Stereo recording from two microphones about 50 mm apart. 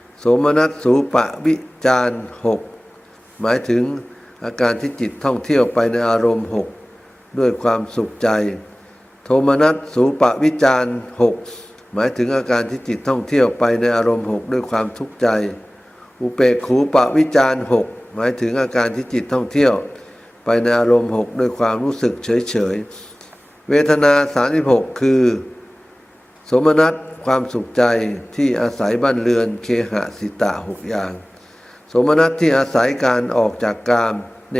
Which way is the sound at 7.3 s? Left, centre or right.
Centre.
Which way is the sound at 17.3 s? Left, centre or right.
Centre.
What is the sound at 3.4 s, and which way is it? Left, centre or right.
A man's voice, centre.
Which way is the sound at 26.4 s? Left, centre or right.
Centre.